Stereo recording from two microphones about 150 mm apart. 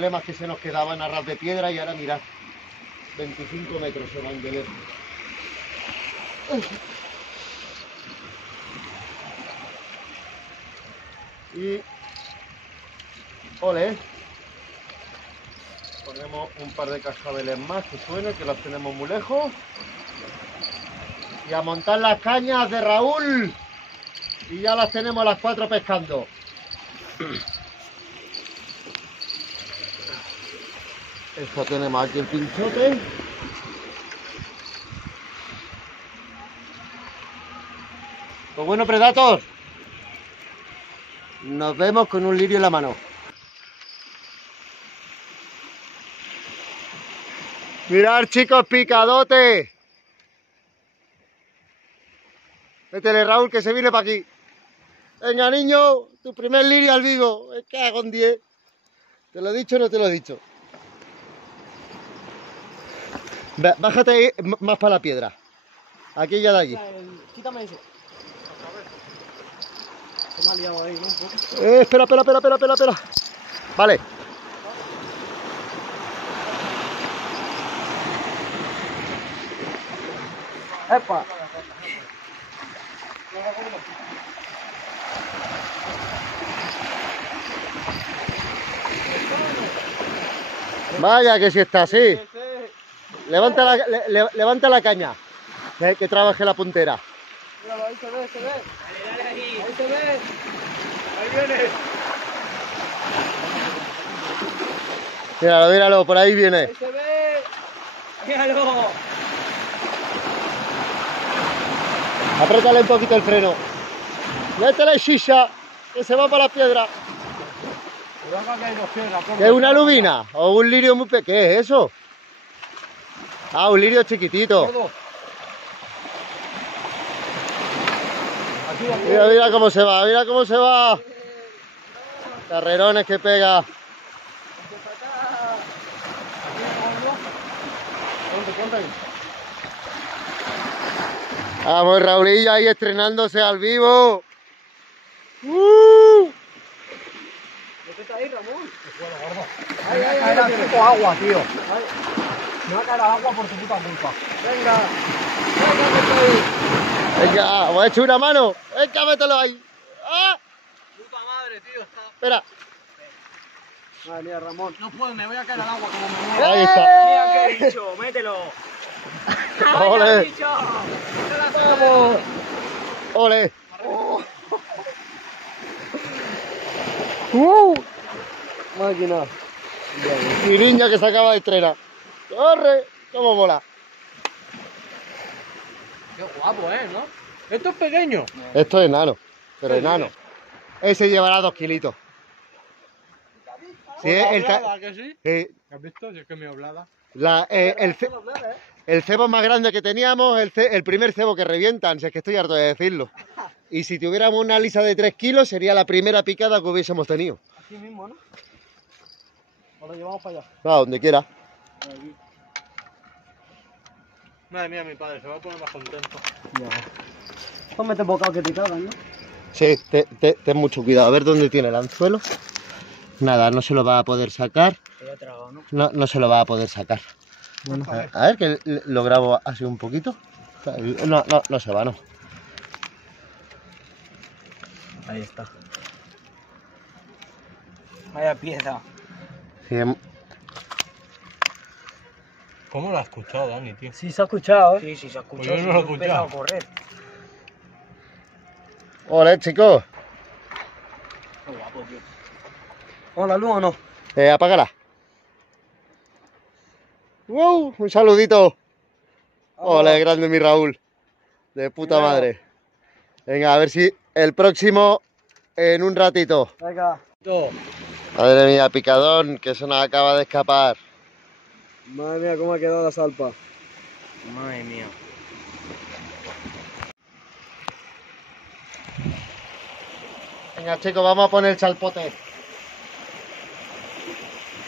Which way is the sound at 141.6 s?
25° right (ahead or behind).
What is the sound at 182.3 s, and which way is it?
Speech, 40° right (ahead or behind).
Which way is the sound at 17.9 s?
20° right (ahead or behind).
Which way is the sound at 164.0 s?
25° left (ahead or behind).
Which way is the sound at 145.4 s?
Centre (ahead or behind).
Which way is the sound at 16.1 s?
Centre (ahead or behind).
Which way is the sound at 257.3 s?
5° right (ahead or behind).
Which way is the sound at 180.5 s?
55° right (ahead or behind).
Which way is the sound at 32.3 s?
Centre (ahead or behind).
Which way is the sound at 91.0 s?
25° right (ahead or behind).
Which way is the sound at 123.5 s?
45° right (ahead or behind).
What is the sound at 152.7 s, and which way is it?
Speech, 25° left (ahead or behind).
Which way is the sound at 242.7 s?
55° right (ahead or behind).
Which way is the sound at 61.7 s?
Centre (ahead or behind).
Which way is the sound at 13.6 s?
Centre (ahead or behind).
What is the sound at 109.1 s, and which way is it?
Stream, centre (ahead or behind).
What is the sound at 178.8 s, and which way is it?
Speech, 25° right (ahead or behind).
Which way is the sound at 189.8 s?
50° right (ahead or behind).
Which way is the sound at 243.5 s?
60° right (ahead or behind).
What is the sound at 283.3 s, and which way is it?
Stream, 25° right (ahead or behind).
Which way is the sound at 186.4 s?
90° right.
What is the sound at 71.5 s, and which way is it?
Speech, 65° right (ahead or behind).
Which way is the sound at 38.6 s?
20° right (ahead or behind).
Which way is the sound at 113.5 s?
Centre (ahead or behind).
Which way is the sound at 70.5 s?
55° left (ahead or behind).